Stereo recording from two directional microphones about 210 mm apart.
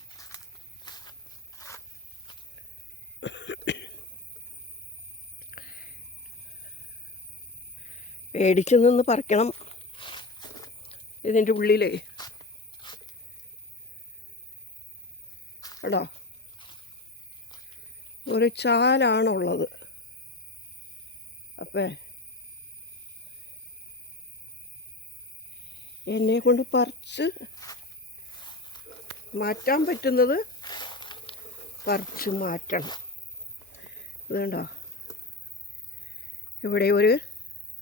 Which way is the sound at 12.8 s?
20° left (ahead or behind).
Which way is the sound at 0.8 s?
20° left (ahead or behind).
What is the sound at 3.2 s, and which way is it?
Cough, 60° left (ahead or behind).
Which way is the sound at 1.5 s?
15° left (ahead or behind).